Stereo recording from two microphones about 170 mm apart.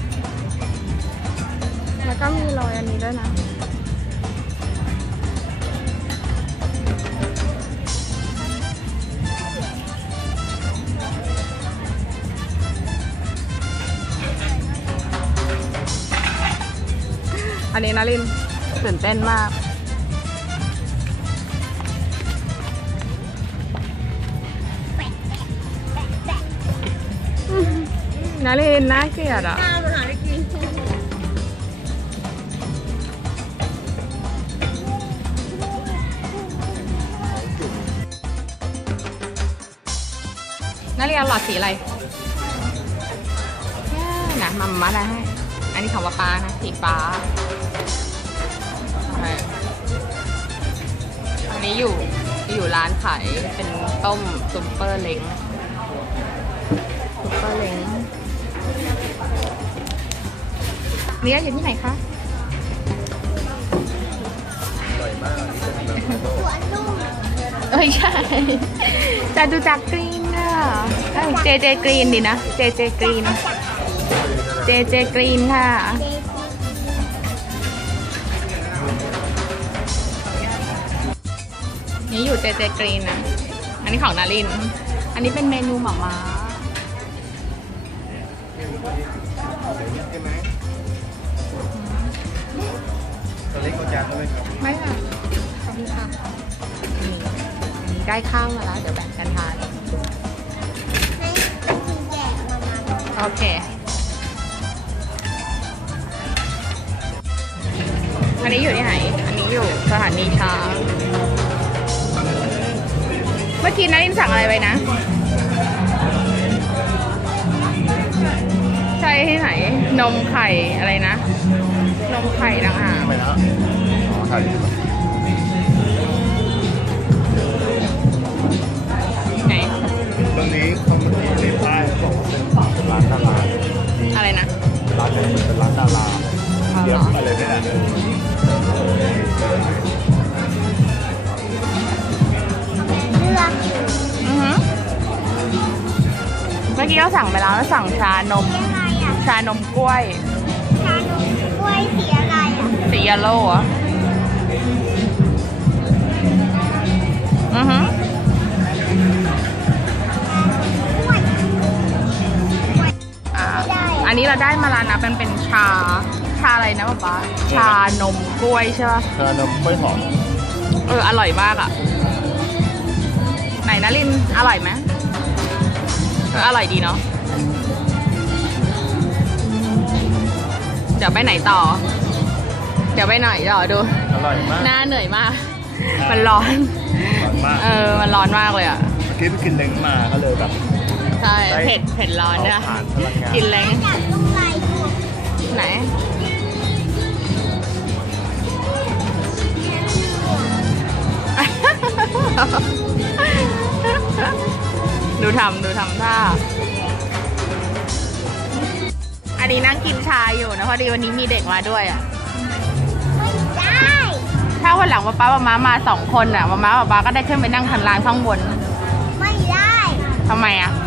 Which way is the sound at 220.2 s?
Centre (ahead or behind).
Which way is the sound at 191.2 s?
30° right (ahead or behind).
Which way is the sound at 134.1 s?
45° right (ahead or behind).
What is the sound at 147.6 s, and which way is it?
Speech, 5° right (ahead or behind).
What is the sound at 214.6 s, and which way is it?
Speech, centre (ahead or behind).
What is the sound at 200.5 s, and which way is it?
Music, centre (ahead or behind).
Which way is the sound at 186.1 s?
10° right (ahead or behind).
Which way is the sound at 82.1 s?
Centre (ahead or behind).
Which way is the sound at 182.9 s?
15° right (ahead or behind).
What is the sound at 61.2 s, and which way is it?
A woman's voice, 15° right (ahead or behind).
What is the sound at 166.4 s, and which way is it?
Speech, 15° left (ahead or behind).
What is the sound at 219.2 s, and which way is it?
Music, 10° right (ahead or behind).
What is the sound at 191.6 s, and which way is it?
Speech, 40° right (ahead or behind).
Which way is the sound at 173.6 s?
15° right (ahead or behind).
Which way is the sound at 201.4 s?
15° right (ahead or behind).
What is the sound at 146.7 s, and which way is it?
Music, 15° right (ahead or behind).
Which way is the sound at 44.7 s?
20° left (ahead or behind).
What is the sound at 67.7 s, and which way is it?
Speech, 30° right (ahead or behind).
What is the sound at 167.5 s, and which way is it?
Speech, centre (ahead or behind).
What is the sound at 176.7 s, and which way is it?
Speech, 5° right (ahead or behind).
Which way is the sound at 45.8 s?
Centre (ahead or behind).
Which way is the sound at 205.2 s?
10° right (ahead or behind).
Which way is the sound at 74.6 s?
15° right (ahead or behind).